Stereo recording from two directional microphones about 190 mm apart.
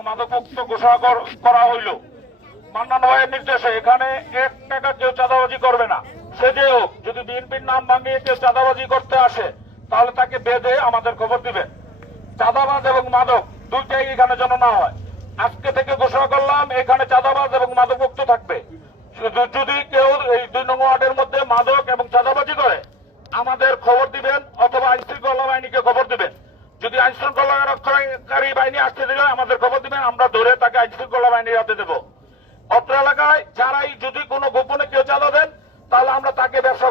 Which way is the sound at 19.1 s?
10° left (ahead or behind).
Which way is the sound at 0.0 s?
10° left (ahead or behind).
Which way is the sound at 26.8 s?
10° left (ahead or behind).